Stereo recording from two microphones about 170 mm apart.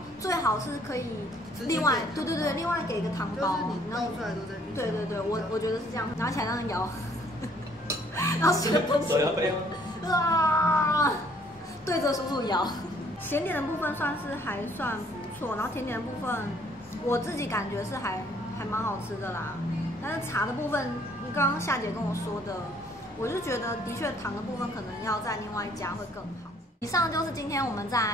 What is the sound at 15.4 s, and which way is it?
A woman's voice, 15° left (ahead or behind).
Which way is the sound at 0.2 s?
20° left (ahead or behind).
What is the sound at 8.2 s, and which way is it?
Speech, 20° left (ahead or behind).